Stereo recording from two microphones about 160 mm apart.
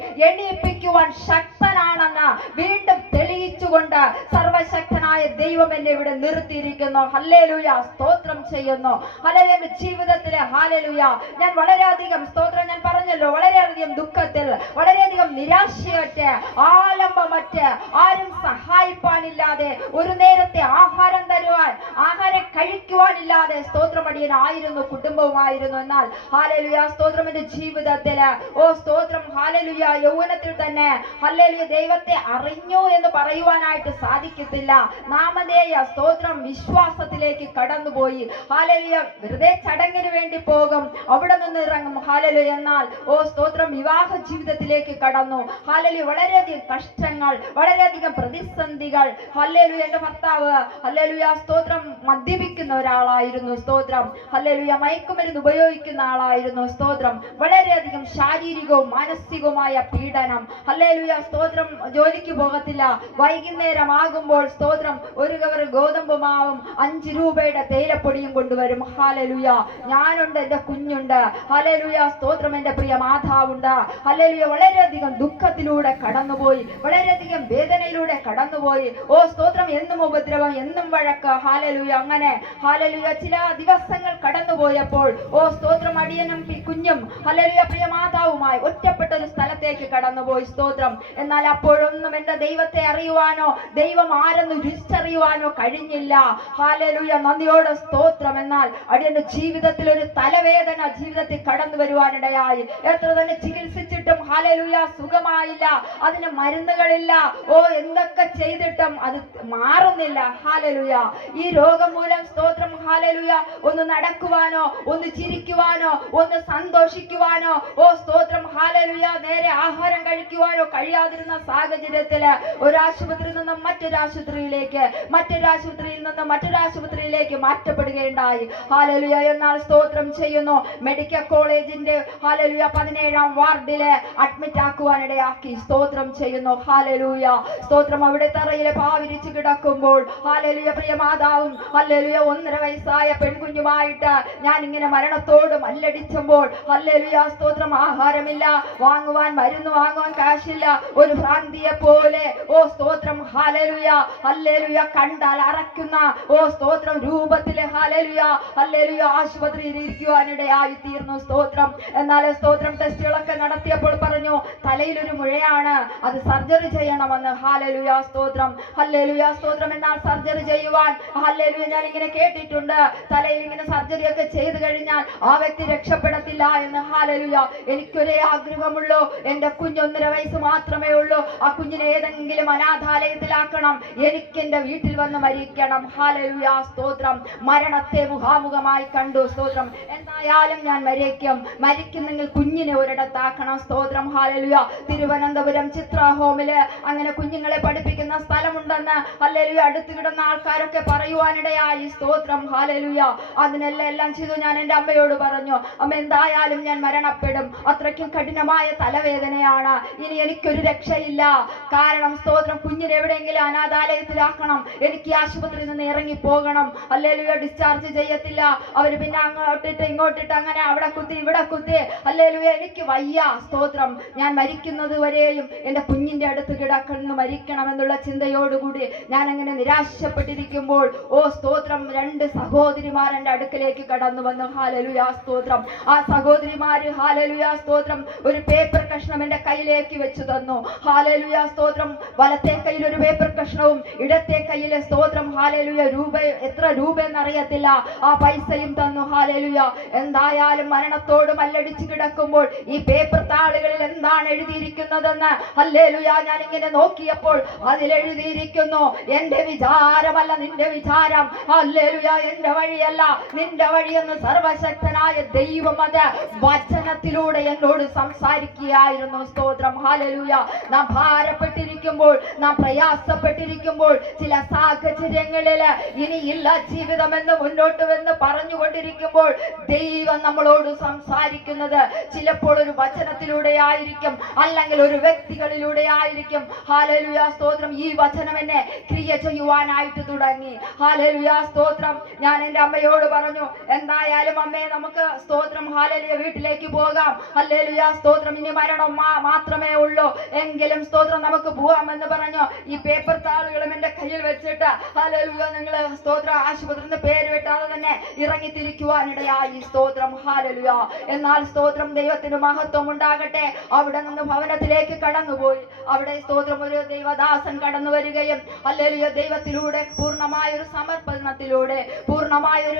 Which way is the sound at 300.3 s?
30° left (ahead or behind).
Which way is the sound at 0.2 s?
30° left (ahead or behind).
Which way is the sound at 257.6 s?
30° left (ahead or behind).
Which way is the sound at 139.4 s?
30° left (ahead or behind).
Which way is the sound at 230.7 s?
30° left (ahead or behind).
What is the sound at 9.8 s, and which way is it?
A woman's voice, 30° left (ahead or behind).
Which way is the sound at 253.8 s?
30° left (ahead or behind).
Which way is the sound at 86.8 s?
30° left (ahead or behind).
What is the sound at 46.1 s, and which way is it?
A woman's voice, 30° left (ahead or behind).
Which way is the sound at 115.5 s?
30° left (ahead or behind).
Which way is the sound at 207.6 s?
30° left (ahead or behind).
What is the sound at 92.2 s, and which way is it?
A woman's voice, 30° left (ahead or behind).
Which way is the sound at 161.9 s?
30° left (ahead or behind).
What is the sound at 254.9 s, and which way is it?
Speech, 30° left (ahead or behind).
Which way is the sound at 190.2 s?
30° left (ahead or behind).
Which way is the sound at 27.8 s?
30° left (ahead or behind).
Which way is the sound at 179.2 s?
30° left (ahead or behind).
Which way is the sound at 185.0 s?
30° left (ahead or behind).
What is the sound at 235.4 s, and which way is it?
Speech, 30° left (ahead or behind).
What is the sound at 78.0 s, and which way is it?
A woman's voice, 30° left (ahead or behind).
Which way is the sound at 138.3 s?
30° left (ahead or behind).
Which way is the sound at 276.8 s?
30° left (ahead or behind).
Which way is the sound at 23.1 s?
30° left (ahead or behind).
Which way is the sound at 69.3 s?
30° left (ahead or behind).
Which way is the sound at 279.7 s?
30° left (ahead or behind).